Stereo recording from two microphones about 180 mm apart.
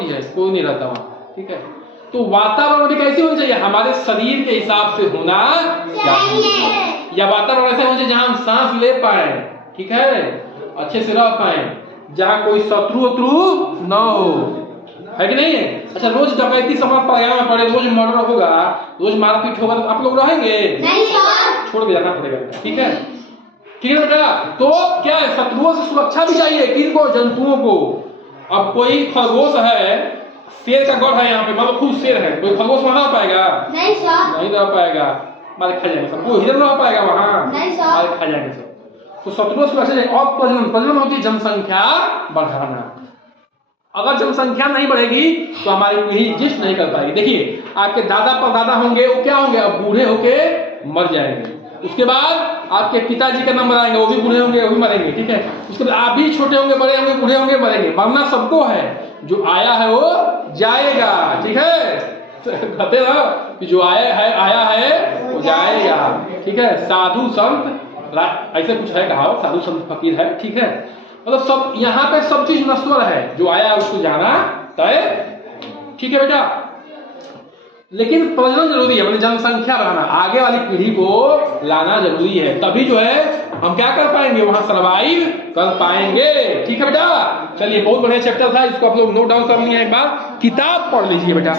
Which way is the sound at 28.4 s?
35° left (ahead or behind).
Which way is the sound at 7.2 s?
35° left (ahead or behind).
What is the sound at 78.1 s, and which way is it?
A man's voice, 20° left (ahead or behind).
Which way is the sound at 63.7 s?
30° left (ahead or behind).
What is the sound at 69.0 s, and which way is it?
A man's voice, 30° left (ahead or behind).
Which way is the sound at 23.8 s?
35° left (ahead or behind).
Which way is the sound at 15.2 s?
25° left (ahead or behind).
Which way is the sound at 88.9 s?
75° left (ahead or behind).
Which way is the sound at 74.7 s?
35° left (ahead or behind).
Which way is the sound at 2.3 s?
25° left (ahead or behind).